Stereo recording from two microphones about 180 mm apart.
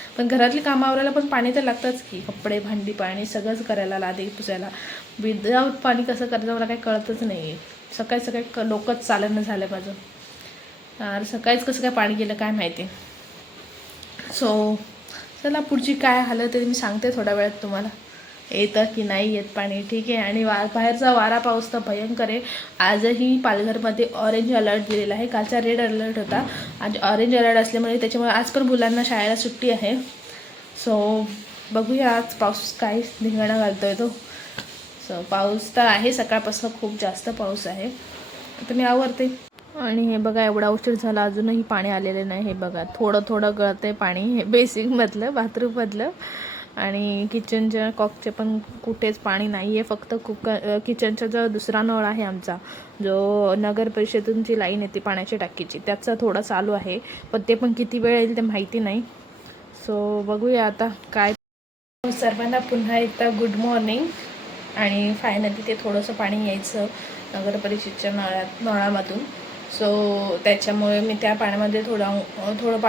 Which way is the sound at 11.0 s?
5° left (ahead or behind).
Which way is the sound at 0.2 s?
10° left (ahead or behind).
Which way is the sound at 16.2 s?
15° left (ahead or behind).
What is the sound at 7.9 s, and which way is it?
A woman's voice, 10° left (ahead or behind).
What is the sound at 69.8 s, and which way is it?
Speech, 15° left (ahead or behind).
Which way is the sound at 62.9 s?
5° left (ahead or behind).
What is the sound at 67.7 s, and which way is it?
Speech, 15° left (ahead or behind).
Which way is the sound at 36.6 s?
15° left (ahead or behind).